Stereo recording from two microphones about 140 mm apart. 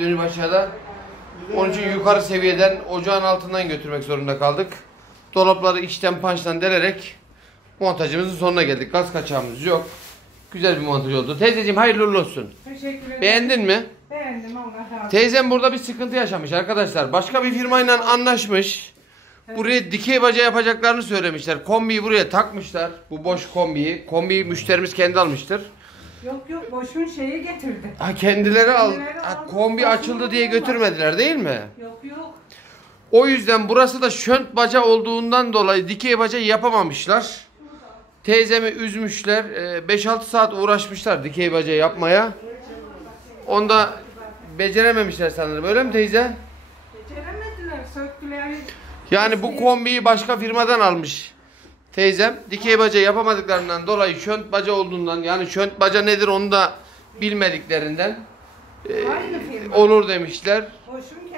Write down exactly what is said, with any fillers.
Benim aşağıda. Onun için yukarı seviyeden ocağın altından götürmek zorunda kaldık. Dolapları içten pançtan delerek montajımızın sonuna geldik. Gaz kaçağımız yok. Güzel bir montaj oldu. Teyzeciğim hayırlı olsun. Teşekkür ederim. Beğendin mi? Beğendim, Allah razı olsun. Teyzem burada bir sıkıntı yaşamış arkadaşlar. Başka bir firmayla anlaşmış. Evet. Buraya dikey baca yapacaklarını söylemişler. Kombiyi buraya takmışlar. Bu boş kombiyi. Kombiyi müşterimiz kendi almıştır. Yok yok, boşun şeyi getirdi. Ha kendileri al. Ha, kombi açıldı diye götürmediler değil mi? Yok yok. O yüzden burası da şönt baca olduğundan dolayı dikey baca yapamamışlar. Teyzemi üzmüşler. beş altı saat uğraşmışlar dikey baca yapmaya. Onda becerememişler sanırım. Öyle mi teyze? Beceremediler, söktüler. Yani bu kombiyi başka firmadan almış teyzem. Dikey baca yapamadıklarından dolayı şönt baca olduğundan, yani şönt baca nedir onu da bilmediklerinden e, olur demişler.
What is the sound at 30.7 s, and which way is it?
Speech, 20° left (ahead or behind).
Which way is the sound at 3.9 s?
10° left (ahead or behind).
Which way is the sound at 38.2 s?
10° right (ahead or behind).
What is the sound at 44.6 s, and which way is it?
Speech, 15° right (ahead or behind).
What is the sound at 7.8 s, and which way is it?
Speech, 5° right (ahead or behind).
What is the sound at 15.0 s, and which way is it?
Speech, centre (ahead or behind).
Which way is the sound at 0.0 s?
10° right (ahead or behind).